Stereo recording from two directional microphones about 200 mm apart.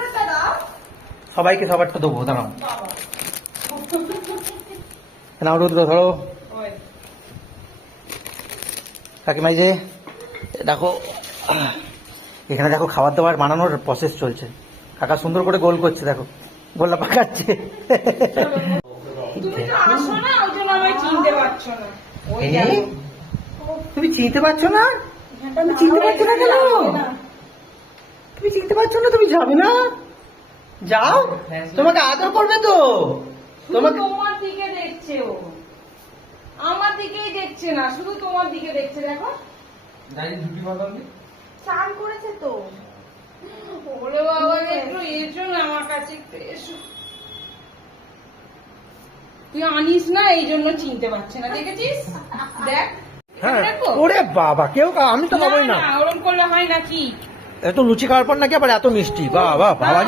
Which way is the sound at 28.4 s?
10° right (ahead or behind).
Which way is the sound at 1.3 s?
10° right (ahead or behind).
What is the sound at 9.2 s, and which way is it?
A man's voice, 15° right (ahead or behind).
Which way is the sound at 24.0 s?
10° right (ahead or behind).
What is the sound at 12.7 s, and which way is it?
A man's voice, 15° right (ahead or behind).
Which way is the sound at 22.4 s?
5° right (ahead or behind).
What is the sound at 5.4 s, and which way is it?
A man's voice, 15° right (ahead or behind).